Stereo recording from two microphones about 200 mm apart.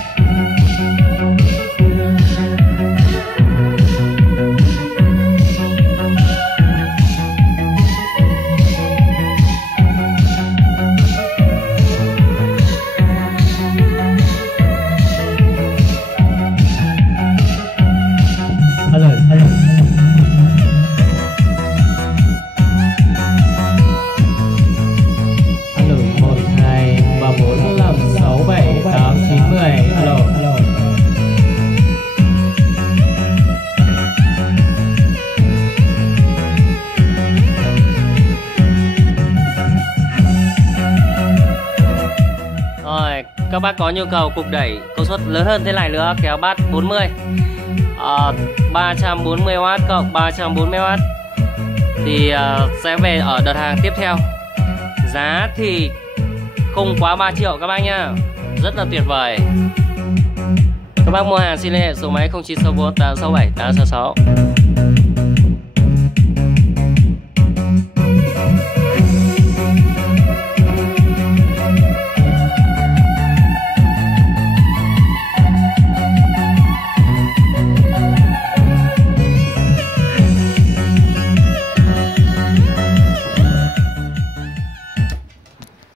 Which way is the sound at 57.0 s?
Centre (ahead or behind).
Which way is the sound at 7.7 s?
45° left (ahead or behind).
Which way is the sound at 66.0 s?
45° left (ahead or behind).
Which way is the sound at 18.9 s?
45° left (ahead or behind).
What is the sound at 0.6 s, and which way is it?
Music, 45° left (ahead or behind).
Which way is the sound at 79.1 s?
45° left (ahead or behind).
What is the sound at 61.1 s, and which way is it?
Speech, 5° right (ahead or behind).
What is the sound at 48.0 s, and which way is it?
Music, 5° left (ahead or behind).